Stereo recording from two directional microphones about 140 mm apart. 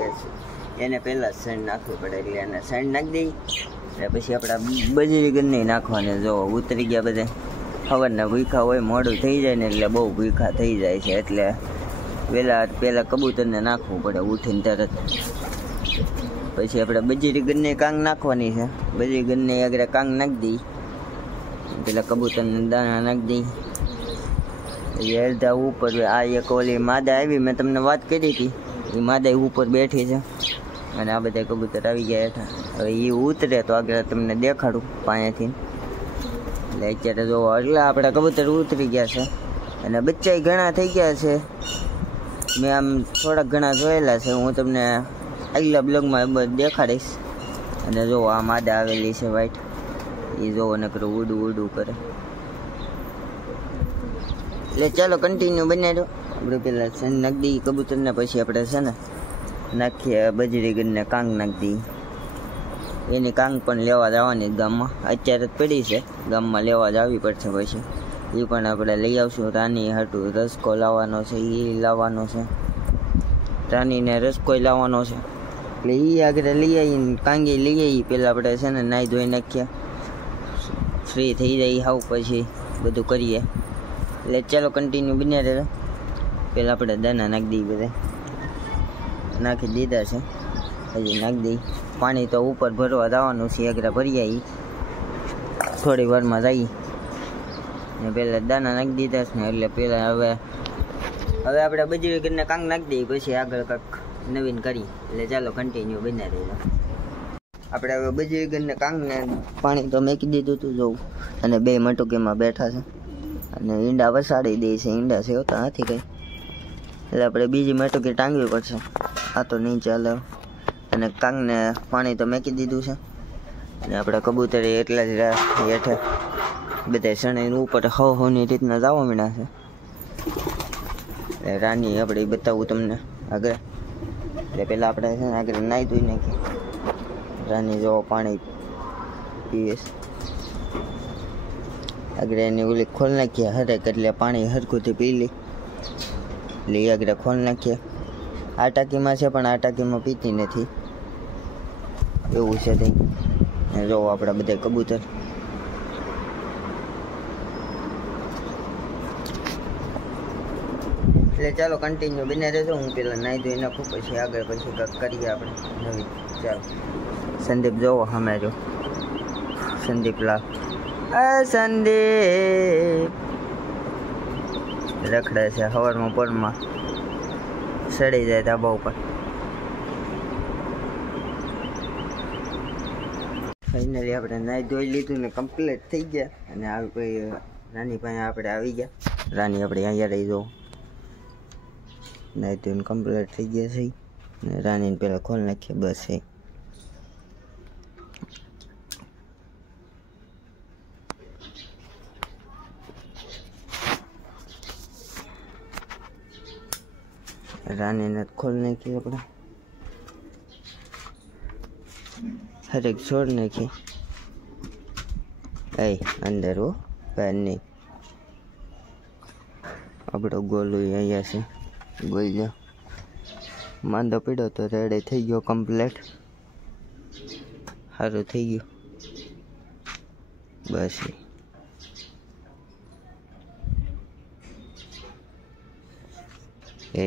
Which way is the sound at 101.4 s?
10° left (ahead or behind).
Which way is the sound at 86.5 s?
40° right (ahead or behind).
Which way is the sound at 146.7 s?
45° right (ahead or behind).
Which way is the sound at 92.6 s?
15° right (ahead or behind).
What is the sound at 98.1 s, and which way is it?
Speech, 15° right (ahead or behind).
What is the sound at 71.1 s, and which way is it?
Speech, 35° right (ahead or behind).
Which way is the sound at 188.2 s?
5° left (ahead or behind).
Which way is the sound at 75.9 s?
50° right (ahead or behind).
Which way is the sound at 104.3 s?
Centre (ahead or behind).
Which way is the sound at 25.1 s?
15° right (ahead or behind).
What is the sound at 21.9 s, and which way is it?
Speech, 40° right (ahead or behind).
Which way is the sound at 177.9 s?
15° right (ahead or behind).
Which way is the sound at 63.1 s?
25° right (ahead or behind).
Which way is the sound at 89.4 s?
15° right (ahead or behind).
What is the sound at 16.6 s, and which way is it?
Speech, 30° right (ahead or behind).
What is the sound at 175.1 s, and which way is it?
Speech, 10° right (ahead or behind).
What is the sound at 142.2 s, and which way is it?
Speech, 30° right (ahead or behind).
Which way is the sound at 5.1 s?
30° right (ahead or behind).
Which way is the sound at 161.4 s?
Centre (ahead or behind).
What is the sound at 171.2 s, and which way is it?
Speech, 15° right (ahead or behind).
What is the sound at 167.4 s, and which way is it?
Speech, 20° right (ahead or behind).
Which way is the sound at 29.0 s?
45° right (ahead or behind).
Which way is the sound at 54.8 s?
30° right (ahead or behind).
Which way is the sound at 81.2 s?
35° right (ahead or behind).